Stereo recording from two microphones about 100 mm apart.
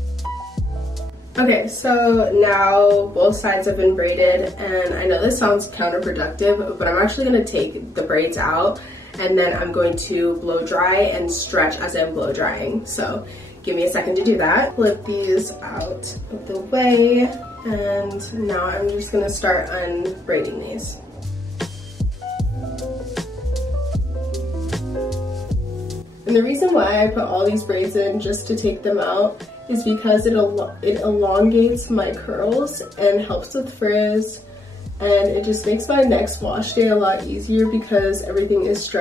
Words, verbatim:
Okay, so now both sides have been braided, and I know this sounds counterproductive, but I'm actually going to take the braids out and then I'm going to blow dry and stretch as I'm blow drying. So give me a second to do that. Flip these out of the way, and now I'm just going to start unbraiding these. And the reason why I put all these braids in just to take them out is because it, el it elongates my curls and helps with frizz, and it just makes my next wash day a lot easier because everything is stretched.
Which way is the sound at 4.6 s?
30° left (ahead or behind).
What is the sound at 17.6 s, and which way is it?
A woman's voice, 25° left (ahead or behind).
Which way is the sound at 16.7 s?
35° right (ahead or behind).